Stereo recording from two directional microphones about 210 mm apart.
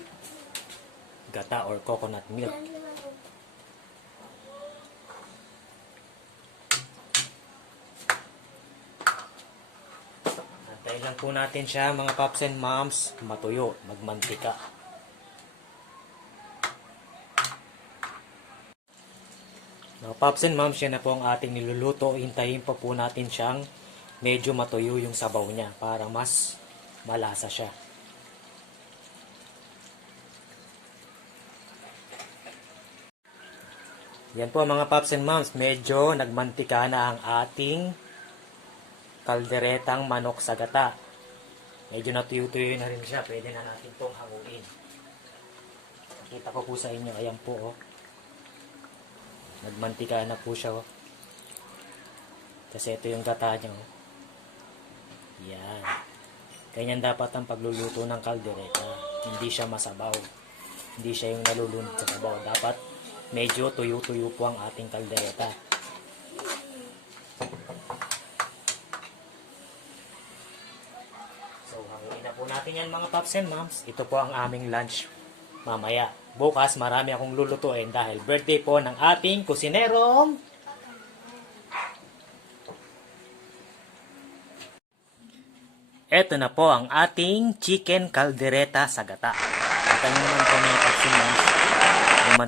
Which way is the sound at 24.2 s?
30° left (ahead or behind).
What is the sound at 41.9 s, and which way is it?
Speech, 20° left (ahead or behind).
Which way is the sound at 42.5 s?
35° left (ahead or behind).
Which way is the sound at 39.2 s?
20° left (ahead or behind).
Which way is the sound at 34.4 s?
15° left (ahead or behind).